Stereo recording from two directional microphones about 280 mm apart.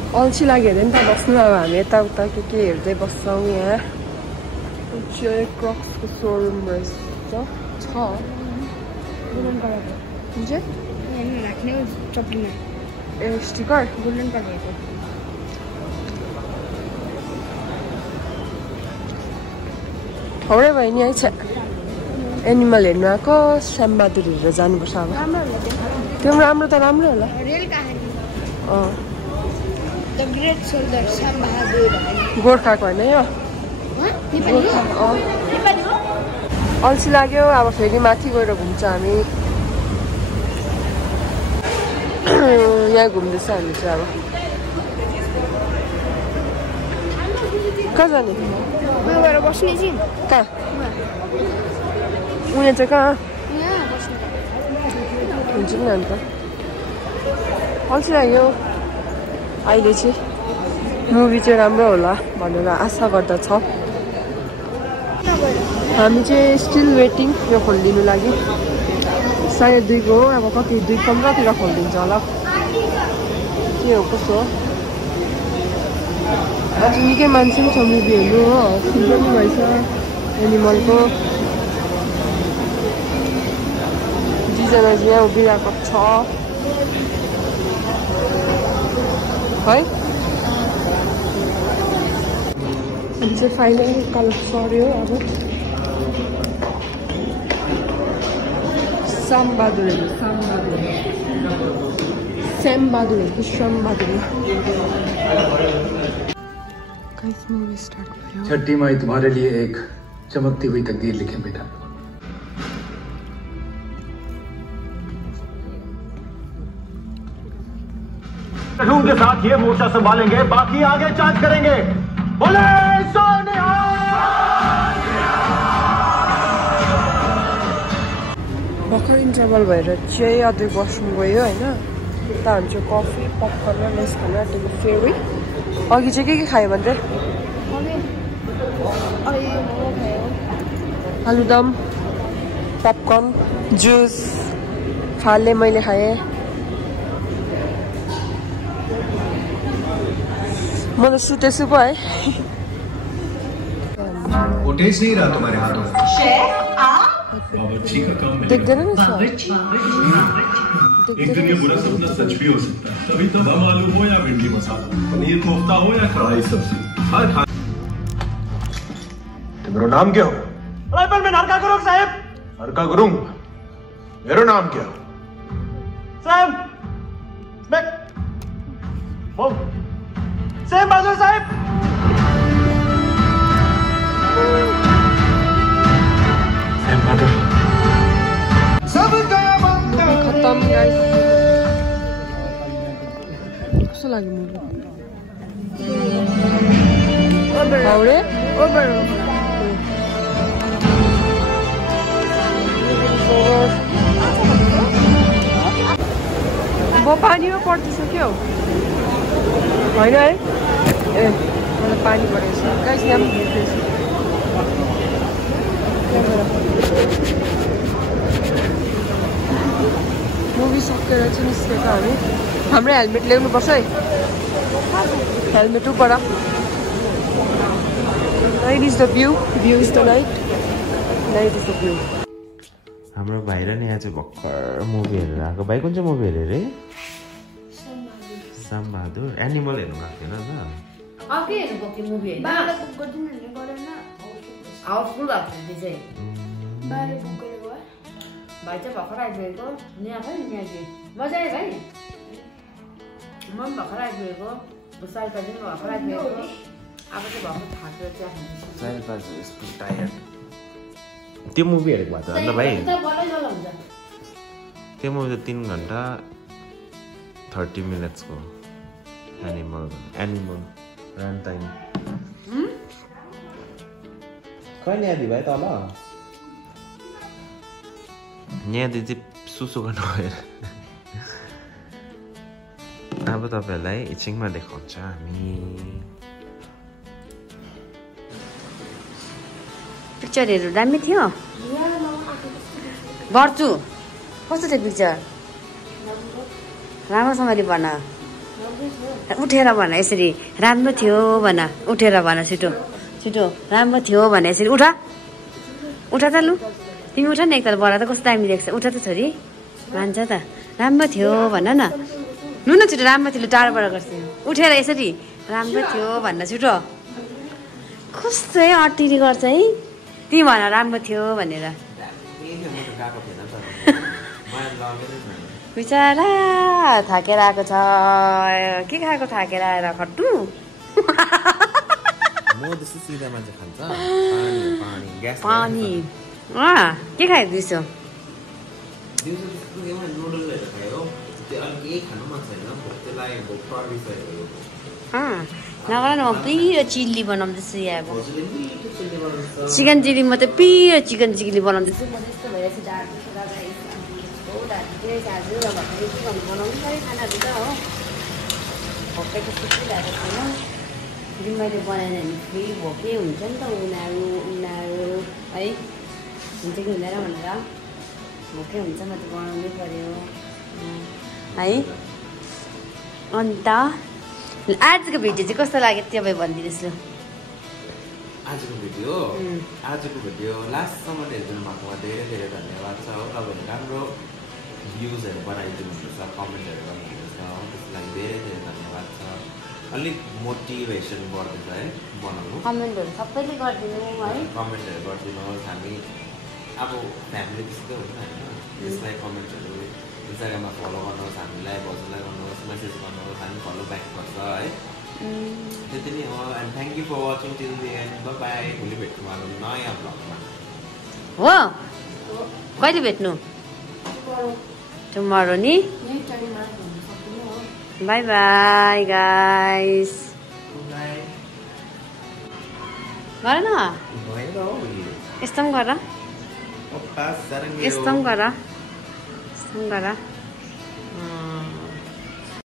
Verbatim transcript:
अल्छी लाग्यो अरे नि त बस्नु। अब हामी यताउता के के हेर्दै बस्छौँ। यहाँ चाहिँ क्रक्सको सोरुम रहेछ छ राख्ने चप्लीमा ए स्टिकर गोल्डन कलरको थोरै भयो नि है। छ एनिमल हेर्नु आएको श्यामबहादुर हेरेर जानुपर्छ। अब त्यो राम्रो त राम्रो होला। अँ गोर्खाको होइन यो अल्छी लाग्यो। अब फेरि माथि गएर घुम्छ हामी। यहाँ घुम्दैछ हामी चाहिँ। अब कहाँ जाने बस्ने कहाँ उयो चाहिँ कहाँ हुन्छ नि अन्त अल्छी लाग्यो। अहिले चाहिँ मुभी चाहिँ राम्रो होला भनेर आशा गर्दछ। हामी चाहिँ स्टिल वेटिङ यो खोलिदिनु लागि। सायद दुईको हो। अब कति दुई पन्ध्रतिर खोलिदिन्छ होला। के हो कसो हो आज निकै मान्छे पनि छ मुभी हेर्नु हो। फिल्म पनि भएछ एनिमलको। दुईजना चाहिँ यहाँ उभिरहेको छ है। अनि चाहिँ फाइनली कलर सर्यो। अब श्यामबहादुर श्यामबहादुर श्यामबहादुर कि श्यामबहादुर मूवी स्टार्ट भयो। छठी माई तुम्हारे लिए एक चमकती हुई तकदीर लिखे बेटा। के साथ ये मोर्चा संभालेंगे, बाकी आगे चार्ज करेंगे। बोले सोनिया। भर्खर इन्टरभल भएर चाहिँ अझै बस्नु गयो होइन। त हामी चाहिँ कफी पपकर्न र लेस खान आँटेको फेरि। अघि चाहिँ के के खायो भने आलुदम पपकर्न जुस फाले मैले खाएँ। म तो सुतेछु पो है। वो टेस्ट नहीं रहा तुम्हारे हाथों में। बावर्ची का काम है। देख देना ना सर। एक दिन ये बुरा सपना सच भी हो सकता है। तभी तो दम आलू हो या भिंडी मसाला, पनीर कोफ्ता हो या कढ़ाई सब्जी, हर खाना। तुम्हारा नाम क्या हो? राइफल में हरका गुरुंग साहब। हरका गुरुंग। मेरा नाम क्या हो? सैम। मैं। वो। सैम बहादुर साहब। सैम बहादुर। सबका बंदा खत्म गाइस। कस्तो लाग्यो मुभी? हाउडे ओभर म पानीमा पर्दैछ क्या हो होइन है। ए मलाई पानी परेछ गाइस। यहाँ मुभी सकेर चाहिँ निस्केको हामी। हाम्रो हेलमेट ल्याउनुपर्छ है। हेलमेट ऊपर। Night is the view. View is the night. Night is the view. हाम्रो भाइ र नि आज भर्खर मुभी हेरेर आएको। भाइ कुन चाहिँ मुभी हेरे रे? श्याम बहादुर। एनिमल हेर्नु भएको थिएन त? अघि हेर्नु गएको मुभी हैन? बाहिर बुक गर्दिन भने गरेन। हाउसफुल भएको थियो चाहिँ। बाहिर बुक गरेको हो। भाइ चाहिँ भर्खर आइपुगेको। नि आफै नि आइपुगे। मजा आयो भाइ? म पनि भर्खर आइपुगेको। सालका दिन भर्खर आइपुगेको। अब चाहिँ भर्खर थाकेर चाहिँ खान्छु। सालका इज टायर्ड। त्यो मुभी हेरेको भए त अन्त भाइ त्यो मुभी त तीन घन्टा thirty मिनट्सको animal animal run time. कहिले आदि भाइ तल यहाँदेखि चाहिँ सुसु गर्नु भएर अब तपाईँहरूलाई एकछिनमा देखाउँछ हामी। पिक्चरहरू दामी थियो। गर्छु कस्तो थियो पिक्चर? राम्रोसँगले भन, उठेर भन, यसरी राम्रो थियो भन, उठेर भन, छिटो छिटो राम्रो थियो भने यसरी उठ उठ त लु तिमी उठ न एकताल। बडा त कस्तो दामी देख्छ, उठ त छोरी मान्छ त। राम्रो थियो भन न, लु न छिटो राम्रो थियो। टाढोबाट गर्छु उठेर यसरी राम्रो थियो भन्न छिटो। कस्तो है अटिरी गर्छ है तिमी भन राम्रो थियो भनेर। बिचरा थाकेर आएको छ। के खाएको थाकेर आएर खट्टु? पानी के खायो दिउँसो? नगर न म पिरो चिल्ली बनाउँदैछु। यहाँ चिकन चिल्ली म त पिरो चिकन चिल्ली बनाउँदैछु। मैले बनाएन भने फ्री भोकै हुन्छ नि त उनीहरू उनीहरू है, हुन्छ कि हुँदैन भनेर भोकै हुन्छ म त बनाउनै पर्यो है। अन्त आजको भिडियो चाहिँ कस्तो लाग्यो तपाईँ भनिदिनुहोस् ल। आजको भिडियो आजको भिडियो लास्टसम्म हेरिदिनु भएकोमा धेरै धेरै धन्यवाद छ। तपाईँले राम्रो भ्युजहरू बनाइदिनु हुँदैछ, कमेन्टहरू गर्नुहुँदैछ, त्यसको लागि धेरै धेरै धन्यवाद छ। अलिक मोटिभेसन बढ्दैछ है बनाउनु। कमेन्टहरू सबैले गरिदिनु है, कमेन्टहरू गरिदिनुहोस्। हामी अब फ्यामिली त्यस्तै हुन्छ होइन, त्यसलाई कमेन्टहरू इन्स्टाग्राममा फलो गर्नुहोस्, हामीलाई हजुरलाई गर्नुहोस्, मेसेज गर्नुहोस्, हामी फलो ब्याक गर्छ है। त्यति नै हो। And thank you for watching till the end. Bye bye. भोलि भेट्नु अब नयाँ ब्लगमा हो। कहिले भेट्नु? टुमरो नि। By by guys. गर न यस्तो पनि गर, यस्तो पनि गर, यस्तो पनि गर।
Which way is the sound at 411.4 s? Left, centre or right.
Centre.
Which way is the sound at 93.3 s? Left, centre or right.
Centre.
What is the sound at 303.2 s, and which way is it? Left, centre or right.
A woman's voice, centre.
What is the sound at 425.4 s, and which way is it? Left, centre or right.
Speech, centre.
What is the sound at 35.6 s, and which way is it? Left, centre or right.
Chatter, left.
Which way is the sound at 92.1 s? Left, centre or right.
Centre.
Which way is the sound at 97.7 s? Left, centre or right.
Centre.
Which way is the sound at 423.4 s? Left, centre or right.
Centre.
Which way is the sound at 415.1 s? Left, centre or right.
Centre.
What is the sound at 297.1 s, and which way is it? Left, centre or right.
A woman's voice, centre.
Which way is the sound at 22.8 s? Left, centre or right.
Centre.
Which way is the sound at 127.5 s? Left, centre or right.
Centre.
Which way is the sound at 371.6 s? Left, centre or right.
Centre.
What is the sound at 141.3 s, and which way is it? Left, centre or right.
Speech, centre.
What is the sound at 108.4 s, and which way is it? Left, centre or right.
Speech, centre.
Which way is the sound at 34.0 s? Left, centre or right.
Left.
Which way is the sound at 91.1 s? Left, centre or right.
Centre.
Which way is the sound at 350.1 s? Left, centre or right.
Centre.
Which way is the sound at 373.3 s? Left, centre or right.
Centre.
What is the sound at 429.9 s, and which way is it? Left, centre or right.
Speech, centre.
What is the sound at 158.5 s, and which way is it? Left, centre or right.
A woman's voice, centre.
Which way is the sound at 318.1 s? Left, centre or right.
Centre.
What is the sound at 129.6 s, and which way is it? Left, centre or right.
Speech, centre.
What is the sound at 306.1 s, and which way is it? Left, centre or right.
A man's voice, centre.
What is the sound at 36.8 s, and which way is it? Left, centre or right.
Speech, centre.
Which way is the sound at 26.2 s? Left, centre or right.
Centre.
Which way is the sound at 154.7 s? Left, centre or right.
Centre.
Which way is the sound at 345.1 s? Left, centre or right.
Centre.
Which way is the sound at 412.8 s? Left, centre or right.
Centre.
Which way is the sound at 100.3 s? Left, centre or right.
Centre.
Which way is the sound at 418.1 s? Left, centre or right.
Centre.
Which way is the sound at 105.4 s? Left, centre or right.
Centre.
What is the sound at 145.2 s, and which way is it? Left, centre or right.
A woman's voice, centre.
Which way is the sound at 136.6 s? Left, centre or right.
Centre.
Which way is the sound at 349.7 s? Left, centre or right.
Centre.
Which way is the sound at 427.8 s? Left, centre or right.
Centre.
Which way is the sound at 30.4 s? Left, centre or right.
Left.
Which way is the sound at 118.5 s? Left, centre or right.
Centre.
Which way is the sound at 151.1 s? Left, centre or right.
Left.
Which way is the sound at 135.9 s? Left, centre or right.
Centre.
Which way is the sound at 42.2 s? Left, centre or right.
Centre.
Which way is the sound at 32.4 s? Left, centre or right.
Centre.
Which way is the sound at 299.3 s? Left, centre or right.
Centre.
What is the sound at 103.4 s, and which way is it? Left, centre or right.
A man's voice, centre.